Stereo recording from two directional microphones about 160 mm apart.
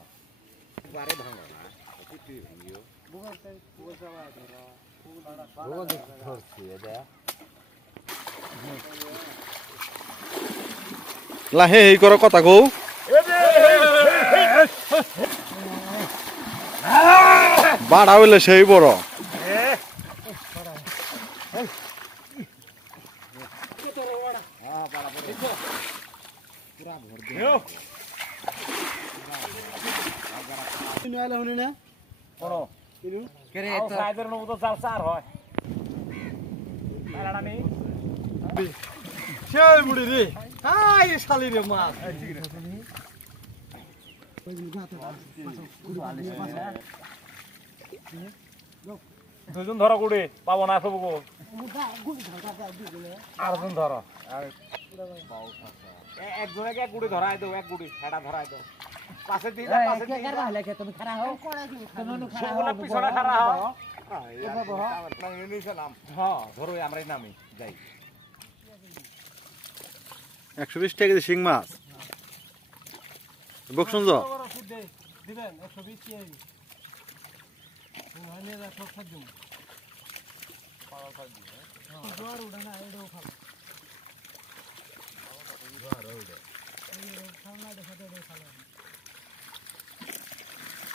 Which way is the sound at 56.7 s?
50° left (ahead or behind).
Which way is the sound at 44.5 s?
30° right (ahead or behind).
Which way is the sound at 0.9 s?
90° left.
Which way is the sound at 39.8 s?
65° left (ahead or behind).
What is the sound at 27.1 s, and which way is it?
Speech, 80° left.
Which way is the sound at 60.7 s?
10° right (ahead or behind).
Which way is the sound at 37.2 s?
25° right (ahead or behind).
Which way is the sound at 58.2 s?
25° left (ahead or behind).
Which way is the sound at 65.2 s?
55° left (ahead or behind).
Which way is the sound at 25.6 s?
5° left (ahead or behind).